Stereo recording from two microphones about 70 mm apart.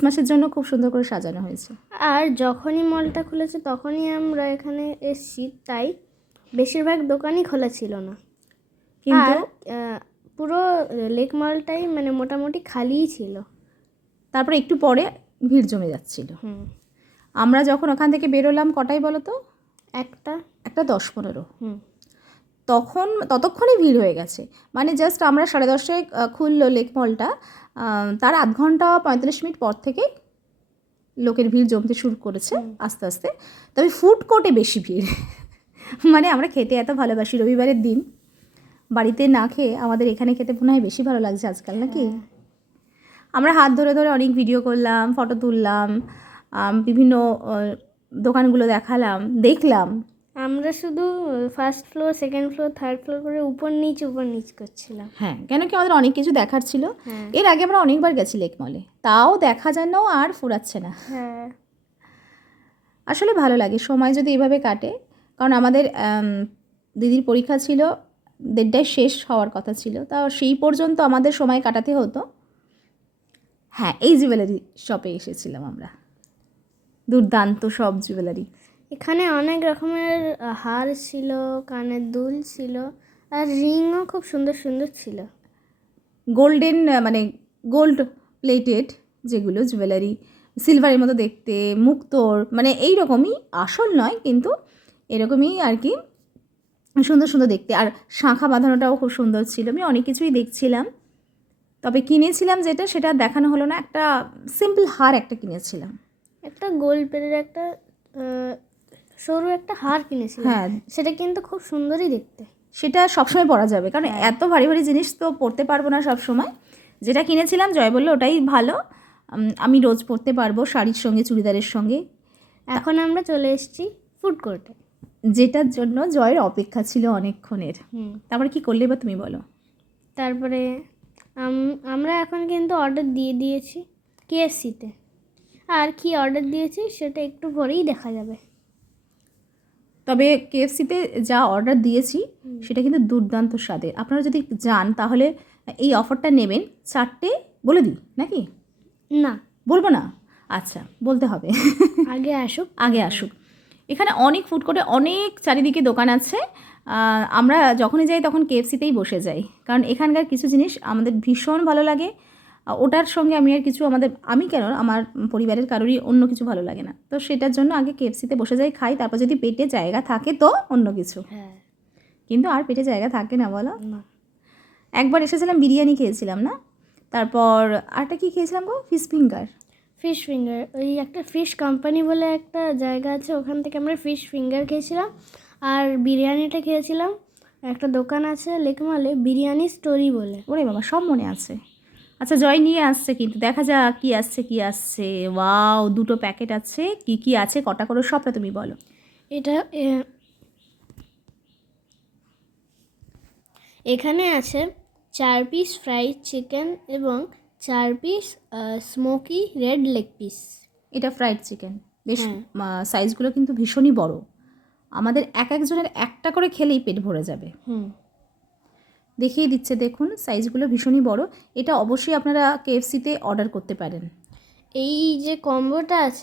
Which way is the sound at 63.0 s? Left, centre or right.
Right.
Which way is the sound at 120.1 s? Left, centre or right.
Right.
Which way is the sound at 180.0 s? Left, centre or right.
Centre.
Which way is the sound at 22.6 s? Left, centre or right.
Right.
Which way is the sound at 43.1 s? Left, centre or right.
Right.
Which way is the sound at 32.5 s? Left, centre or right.
Right.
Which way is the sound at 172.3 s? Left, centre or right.
Right.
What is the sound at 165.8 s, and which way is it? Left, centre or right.
A woman's voice, right.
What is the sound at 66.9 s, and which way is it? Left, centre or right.
A woman's voice, right.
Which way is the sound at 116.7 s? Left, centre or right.
Right.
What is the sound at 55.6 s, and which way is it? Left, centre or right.
A woman's voice, right.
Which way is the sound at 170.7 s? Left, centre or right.
Right.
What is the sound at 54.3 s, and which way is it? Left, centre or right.
A woman's voice, right.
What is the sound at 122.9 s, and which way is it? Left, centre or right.
A woman's voice, right.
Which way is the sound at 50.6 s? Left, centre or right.
Right.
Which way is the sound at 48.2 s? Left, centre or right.
Right.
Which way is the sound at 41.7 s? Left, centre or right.
Right.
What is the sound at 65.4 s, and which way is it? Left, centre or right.
A woman's voice, right.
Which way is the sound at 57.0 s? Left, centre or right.
Right.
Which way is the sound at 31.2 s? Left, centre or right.
Right.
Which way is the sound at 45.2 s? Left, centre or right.
Right.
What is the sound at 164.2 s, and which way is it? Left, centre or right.
A woman's voice, right.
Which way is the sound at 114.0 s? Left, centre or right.
Right.